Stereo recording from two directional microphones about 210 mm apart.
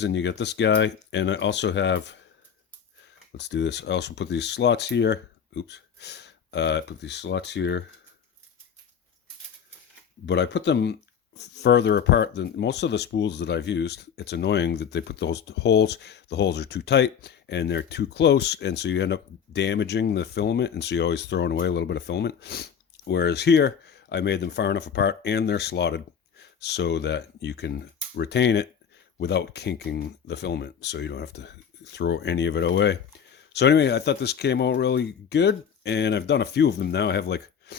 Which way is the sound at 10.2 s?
55° left (ahead or behind).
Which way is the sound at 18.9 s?
55° left (ahead or behind).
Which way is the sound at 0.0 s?
55° left (ahead or behind).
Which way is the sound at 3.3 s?
55° left (ahead or behind).